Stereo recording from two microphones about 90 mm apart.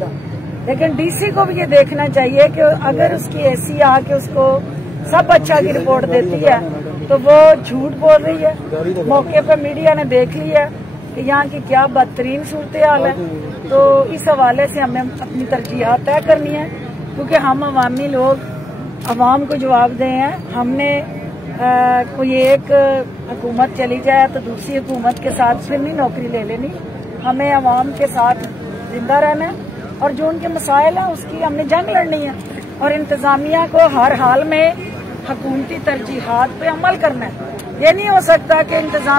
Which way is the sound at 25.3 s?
20° right (ahead or behind).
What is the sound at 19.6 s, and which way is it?
Speech, 20° right (ahead or behind).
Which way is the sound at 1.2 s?
30° right (ahead or behind).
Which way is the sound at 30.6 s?
25° right (ahead or behind).